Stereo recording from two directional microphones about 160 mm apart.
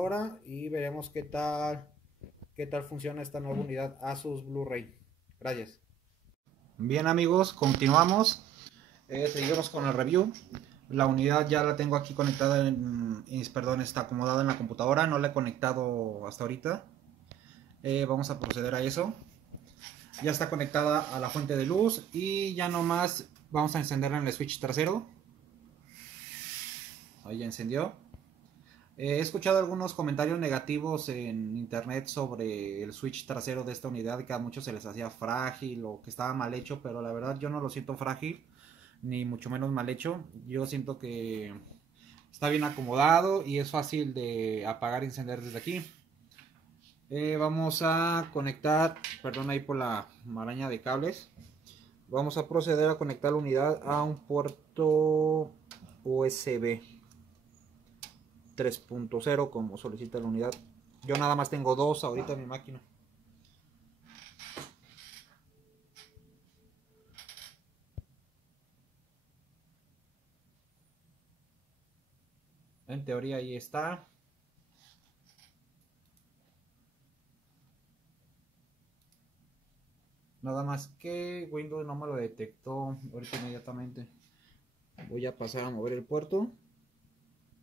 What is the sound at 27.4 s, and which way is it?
Speech, 5° left (ahead or behind).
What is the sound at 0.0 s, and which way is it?
Speech, 10° left (ahead or behind).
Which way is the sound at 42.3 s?
Centre (ahead or behind).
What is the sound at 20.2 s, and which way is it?
Speech, 15° left (ahead or behind).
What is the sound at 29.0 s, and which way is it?
Speech, 10° left (ahead or behind).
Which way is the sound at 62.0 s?
15° left (ahead or behind).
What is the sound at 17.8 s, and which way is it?
Speech, 5° right (ahead or behind).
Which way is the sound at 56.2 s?
15° left (ahead or behind).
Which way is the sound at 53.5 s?
15° left (ahead or behind).